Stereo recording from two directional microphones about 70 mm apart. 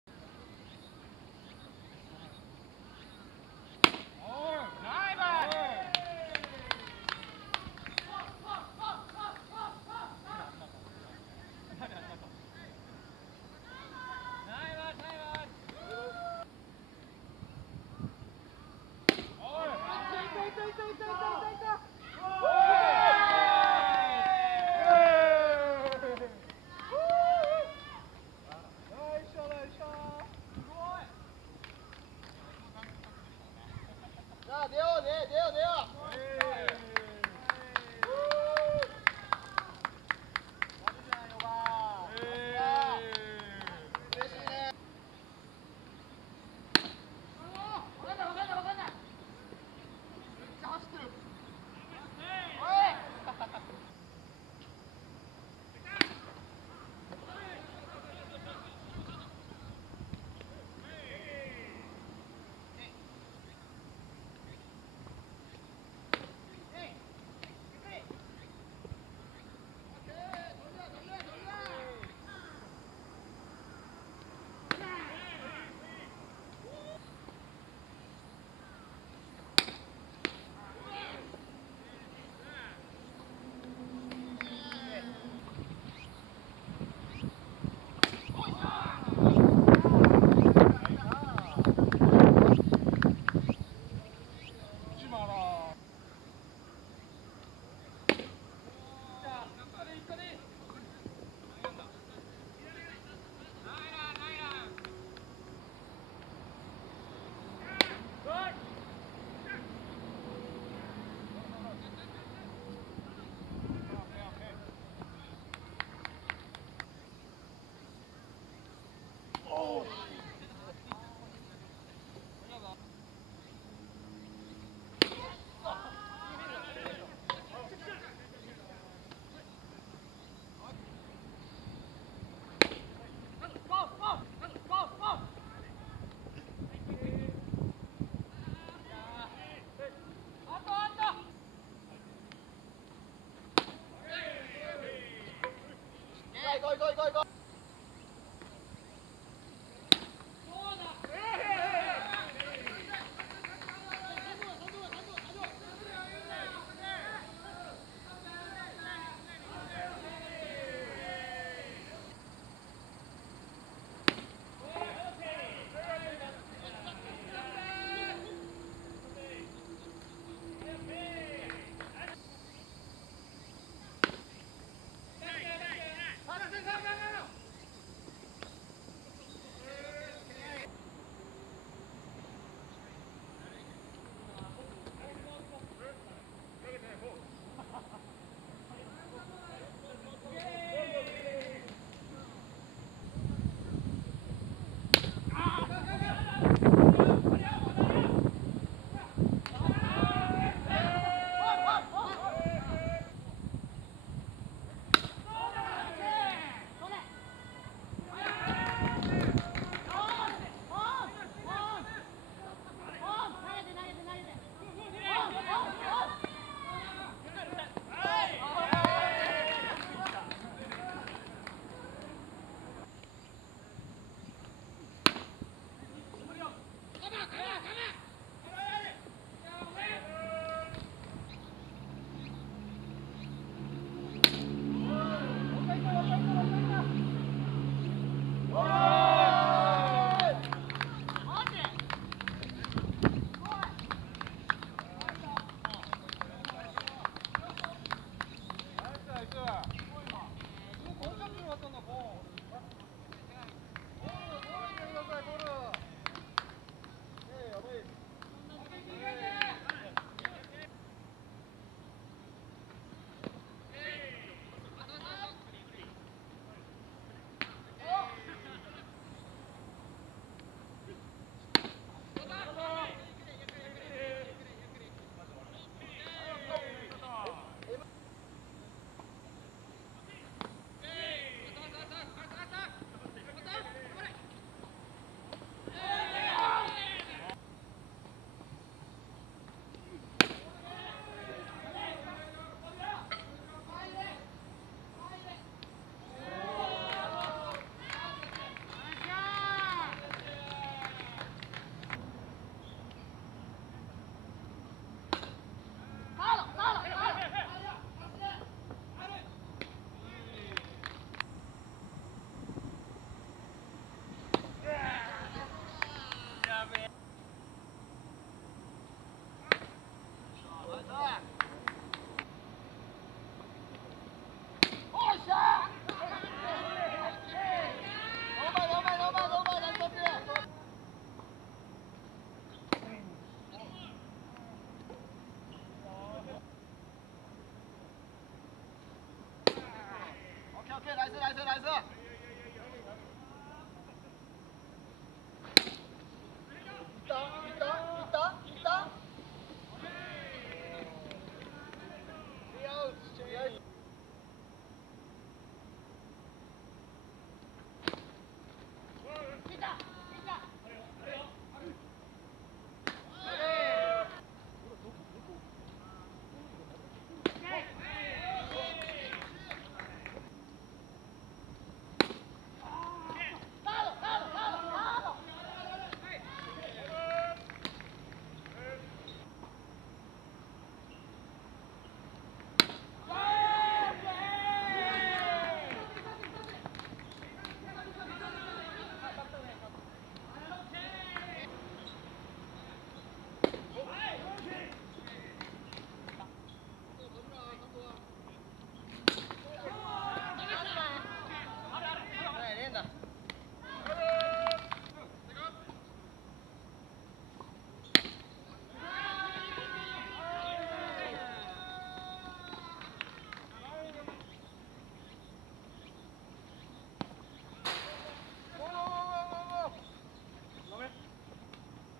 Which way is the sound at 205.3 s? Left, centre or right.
Left.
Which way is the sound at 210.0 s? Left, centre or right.
Left.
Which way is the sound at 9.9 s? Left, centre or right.
Right.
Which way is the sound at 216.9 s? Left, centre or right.
Left.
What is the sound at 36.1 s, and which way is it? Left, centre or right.
Clapping, centre.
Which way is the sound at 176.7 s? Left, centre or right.
Left.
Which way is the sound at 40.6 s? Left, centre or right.
Centre.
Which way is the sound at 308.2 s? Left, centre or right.
Left.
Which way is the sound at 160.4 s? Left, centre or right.
Left.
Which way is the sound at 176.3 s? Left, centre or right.
Left.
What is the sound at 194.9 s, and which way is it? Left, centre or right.
Whip, centre.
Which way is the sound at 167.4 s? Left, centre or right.
Left.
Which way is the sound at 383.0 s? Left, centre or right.
Left.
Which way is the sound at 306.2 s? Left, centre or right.
Left.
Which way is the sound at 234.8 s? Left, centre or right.
Right.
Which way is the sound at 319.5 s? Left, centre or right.
Centre.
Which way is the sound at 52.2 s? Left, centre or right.
Right.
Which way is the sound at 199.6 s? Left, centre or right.
Left.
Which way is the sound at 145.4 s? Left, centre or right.
Right.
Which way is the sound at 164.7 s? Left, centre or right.
Left.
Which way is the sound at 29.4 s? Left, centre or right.
Centre.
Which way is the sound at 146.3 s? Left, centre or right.
Right.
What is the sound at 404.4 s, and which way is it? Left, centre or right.
Run, right.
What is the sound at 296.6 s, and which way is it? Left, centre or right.
Run, left.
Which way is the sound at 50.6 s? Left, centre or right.
Right.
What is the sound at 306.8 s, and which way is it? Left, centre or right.
Chatter, left.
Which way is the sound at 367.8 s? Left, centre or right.
Left.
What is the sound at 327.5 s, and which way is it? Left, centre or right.
Run, left.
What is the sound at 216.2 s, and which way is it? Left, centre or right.
Children playing, left.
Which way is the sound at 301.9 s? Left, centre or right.
Left.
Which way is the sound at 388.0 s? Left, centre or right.
Left.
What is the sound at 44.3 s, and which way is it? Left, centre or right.
Vehicle, centre.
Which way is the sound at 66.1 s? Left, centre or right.
Centre.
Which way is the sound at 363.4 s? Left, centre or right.
Centre.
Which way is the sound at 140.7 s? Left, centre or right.
Left.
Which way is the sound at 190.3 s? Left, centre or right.
Left.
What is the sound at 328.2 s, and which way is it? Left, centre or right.
Vehicle, left.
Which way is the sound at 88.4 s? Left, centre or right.
Right.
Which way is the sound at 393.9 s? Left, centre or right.
Left.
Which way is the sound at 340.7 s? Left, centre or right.
Right.